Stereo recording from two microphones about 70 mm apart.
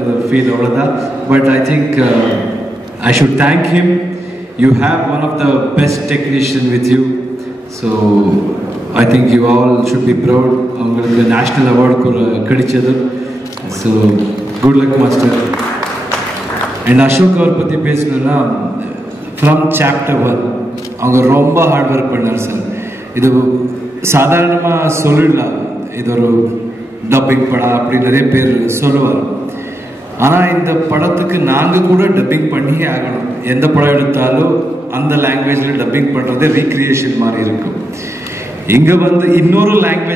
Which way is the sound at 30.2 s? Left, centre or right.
Right.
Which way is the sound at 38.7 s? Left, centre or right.
Right.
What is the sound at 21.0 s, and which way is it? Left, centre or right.
A man's voice, right.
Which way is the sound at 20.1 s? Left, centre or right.
Right.